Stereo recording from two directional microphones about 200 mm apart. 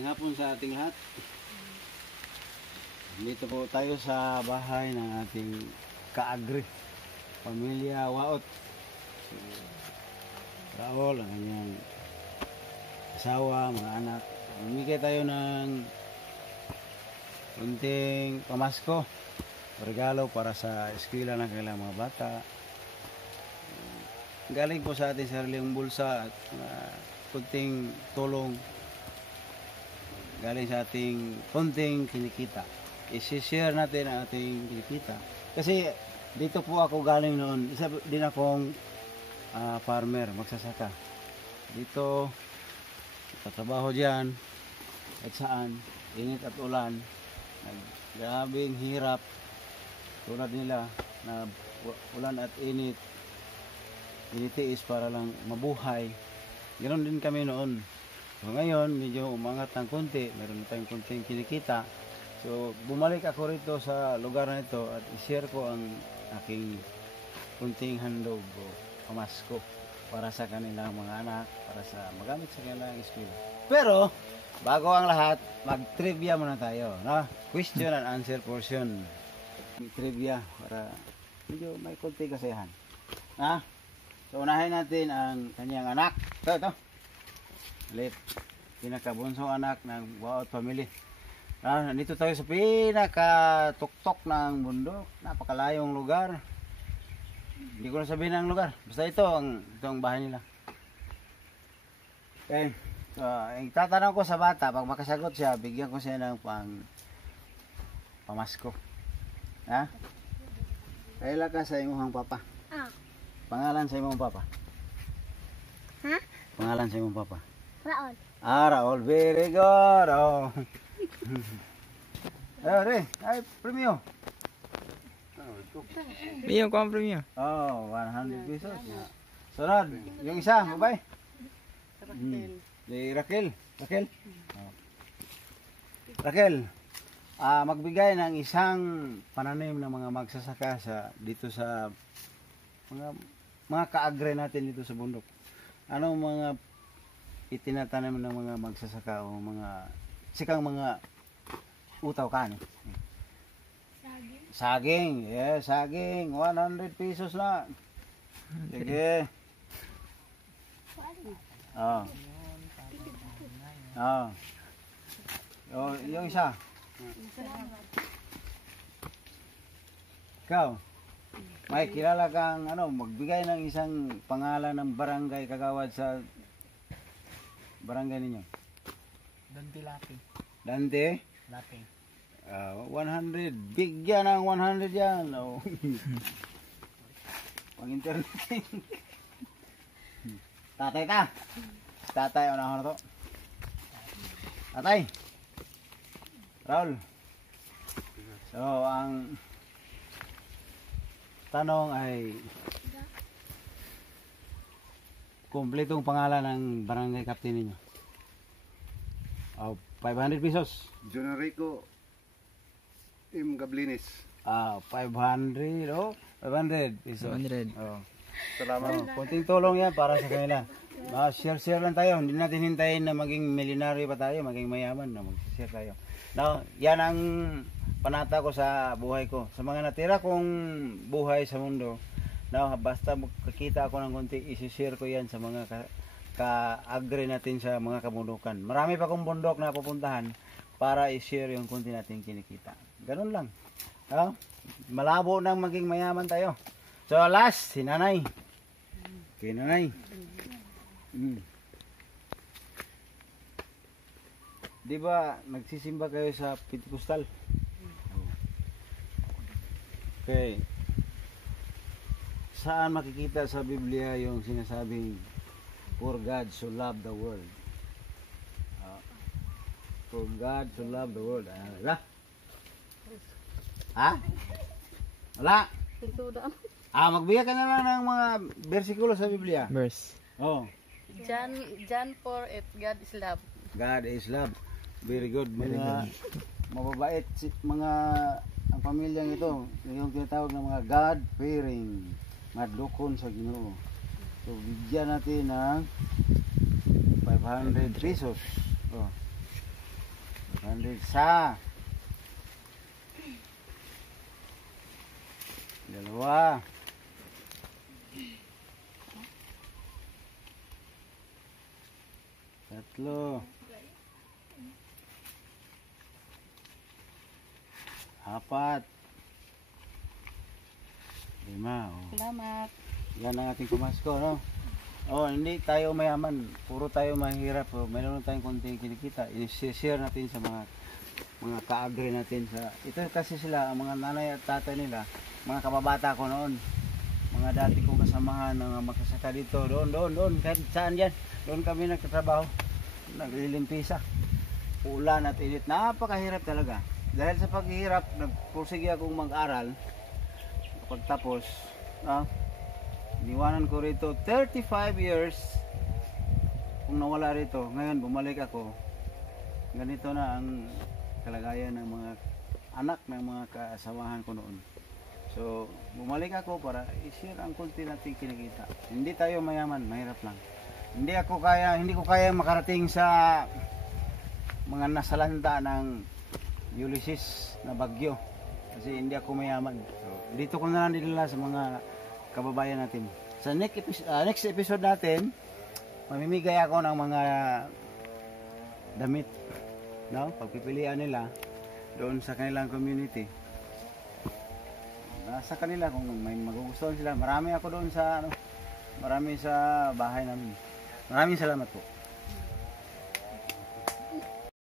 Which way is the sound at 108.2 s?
5° left (ahead or behind).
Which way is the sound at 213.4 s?
5° right (ahead or behind).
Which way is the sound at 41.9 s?
5° left (ahead or behind).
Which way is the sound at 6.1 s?
10° left (ahead or behind).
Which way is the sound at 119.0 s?
5° left (ahead or behind).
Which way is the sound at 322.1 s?
20° right (ahead or behind).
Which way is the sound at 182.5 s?
35° left (ahead or behind).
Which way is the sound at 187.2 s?
10° right (ahead or behind).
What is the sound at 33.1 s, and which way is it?
Speech, 5° left (ahead or behind).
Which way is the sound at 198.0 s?
10° left (ahead or behind).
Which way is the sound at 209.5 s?
15° left (ahead or behind).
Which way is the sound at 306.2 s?
5° left (ahead or behind).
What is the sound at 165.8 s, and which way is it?
A man's voice, 15° left (ahead or behind).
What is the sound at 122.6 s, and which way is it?
Speech, 10° left (ahead or behind).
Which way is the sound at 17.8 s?
10° left (ahead or behind).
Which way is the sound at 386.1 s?
5° right (ahead or behind).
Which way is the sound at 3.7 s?
20° left (ahead or behind).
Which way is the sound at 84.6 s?
15° left (ahead or behind).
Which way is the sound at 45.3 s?
35° right (ahead or behind).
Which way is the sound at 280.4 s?
35° left (ahead or behind).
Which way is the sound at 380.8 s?
5° left (ahead or behind).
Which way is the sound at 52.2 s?
20° left (ahead or behind).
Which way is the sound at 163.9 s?
10° left (ahead or behind).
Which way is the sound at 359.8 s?
5° right (ahead or behind).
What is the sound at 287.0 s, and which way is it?
Speech, 20° left (ahead or behind).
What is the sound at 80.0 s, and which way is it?
Speech, 20° left (ahead or behind).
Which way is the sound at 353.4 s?
Centre (ahead or behind).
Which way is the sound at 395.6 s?
10° right (ahead or behind).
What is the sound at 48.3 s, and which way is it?
Speech, 20° left (ahead or behind).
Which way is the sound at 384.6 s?
5° left (ahead or behind).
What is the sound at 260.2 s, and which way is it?
Speech, 30° left (ahead or behind).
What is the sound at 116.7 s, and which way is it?
Speech, centre (ahead or behind).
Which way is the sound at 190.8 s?
10° left (ahead or behind).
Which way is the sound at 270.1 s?
20° left (ahead or behind).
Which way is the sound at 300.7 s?
5° left (ahead or behind).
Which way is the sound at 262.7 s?
25° left (ahead or behind).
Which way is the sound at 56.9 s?
10° left (ahead or behind).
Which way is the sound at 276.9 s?
25° left (ahead or behind).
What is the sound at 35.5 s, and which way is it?
Speech, 20° left (ahead or behind).